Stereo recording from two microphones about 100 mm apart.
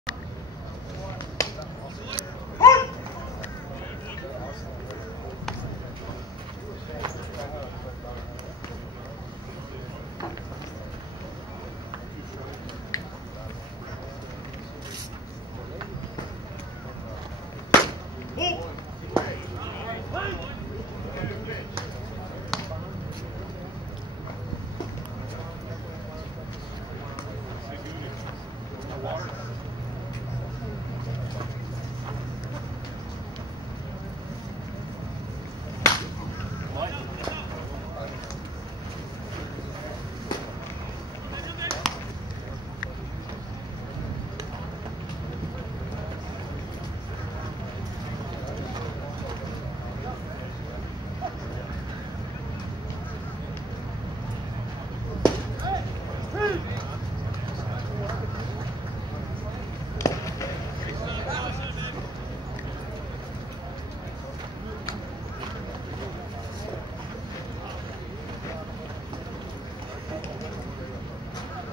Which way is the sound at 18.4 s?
35° left (ahead or behind).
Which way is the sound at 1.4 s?
30° left (ahead or behind).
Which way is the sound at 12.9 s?
35° left (ahead or behind).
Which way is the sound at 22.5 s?
Centre (ahead or behind).